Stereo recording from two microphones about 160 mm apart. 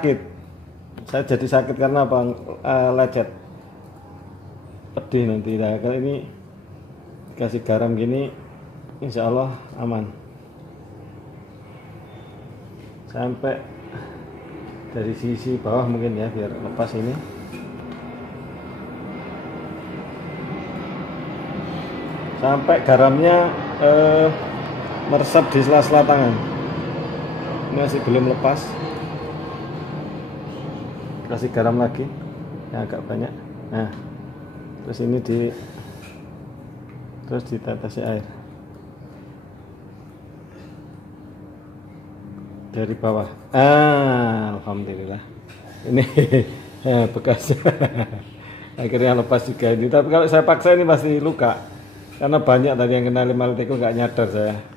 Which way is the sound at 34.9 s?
25° left (ahead or behind).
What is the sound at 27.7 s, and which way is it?
Speech, 45° left (ahead or behind).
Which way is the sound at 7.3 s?
45° left (ahead or behind).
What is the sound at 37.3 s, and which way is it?
Speech, 25° left (ahead or behind).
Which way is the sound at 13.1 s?
20° left (ahead or behind).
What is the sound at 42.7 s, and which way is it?
Speech, 35° left (ahead or behind).